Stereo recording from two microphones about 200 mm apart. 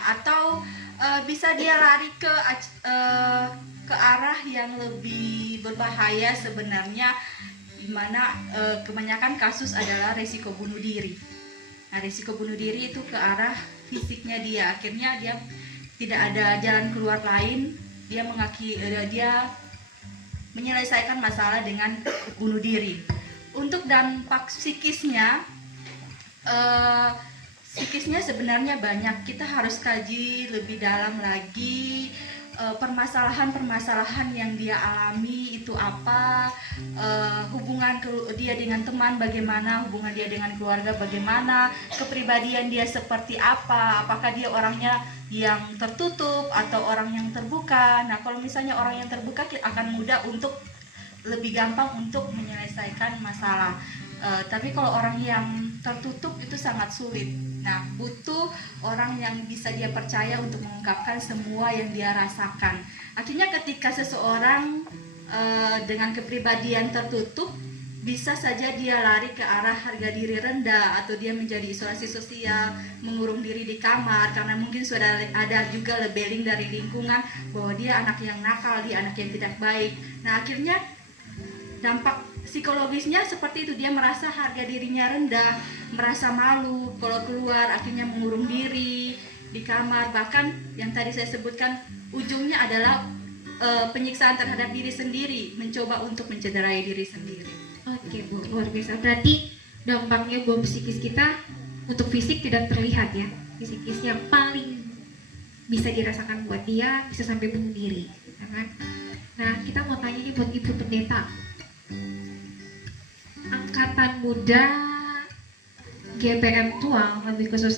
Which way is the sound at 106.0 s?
55° right (ahead or behind).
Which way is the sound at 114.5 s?
55° right (ahead or behind).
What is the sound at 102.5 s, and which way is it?
A woman's voice, 55° right (ahead or behind).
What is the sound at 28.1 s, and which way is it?
A woman's voice, 60° right (ahead or behind).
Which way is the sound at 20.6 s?
65° right (ahead or behind).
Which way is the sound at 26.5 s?
60° right (ahead or behind).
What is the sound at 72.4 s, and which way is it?
A woman's voice, 55° right (ahead or behind).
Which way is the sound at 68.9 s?
55° right (ahead or behind).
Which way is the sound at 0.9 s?
60° right (ahead or behind).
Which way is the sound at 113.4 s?
55° right (ahead or behind).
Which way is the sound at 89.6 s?
50° right (ahead or behind).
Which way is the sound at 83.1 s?
55° right (ahead or behind).